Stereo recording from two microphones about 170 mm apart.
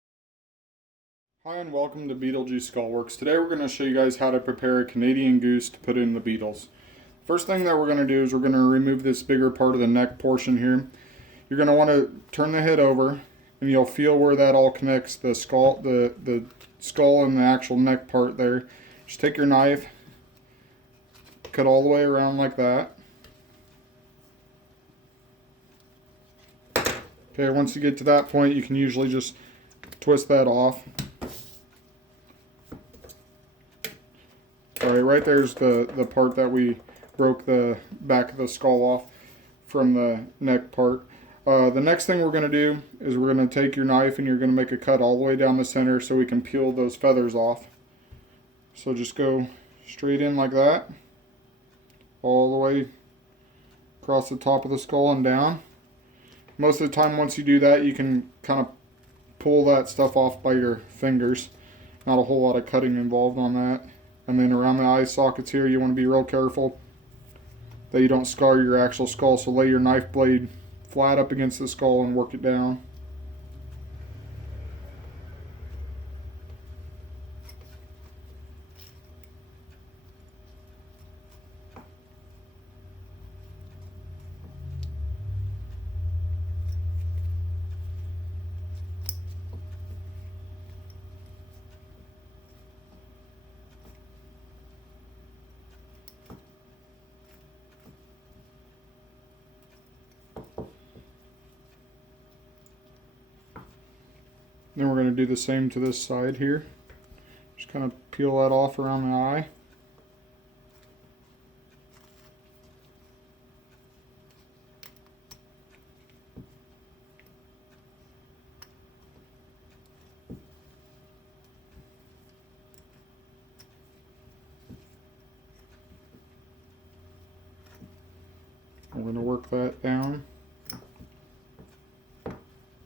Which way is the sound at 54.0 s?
45° right (ahead or behind).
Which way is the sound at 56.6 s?
50° right (ahead or behind).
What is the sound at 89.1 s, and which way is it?
Scissors, 10° right (ahead or behind).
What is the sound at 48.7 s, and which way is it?
Speech, 45° right (ahead or behind).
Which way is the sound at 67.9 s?
50° right (ahead or behind).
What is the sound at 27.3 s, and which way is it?
Speech, 55° right (ahead or behind).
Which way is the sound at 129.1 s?
50° right (ahead or behind).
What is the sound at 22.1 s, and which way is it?
Speech, 55° right (ahead or behind).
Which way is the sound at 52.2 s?
50° right (ahead or behind).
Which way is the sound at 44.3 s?
45° right (ahead or behind).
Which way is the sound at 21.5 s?
50° right (ahead or behind).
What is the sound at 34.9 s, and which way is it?
Speech, 45° right (ahead or behind).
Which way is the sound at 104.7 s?
50° right (ahead or behind).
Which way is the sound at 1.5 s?
50° right (ahead or behind).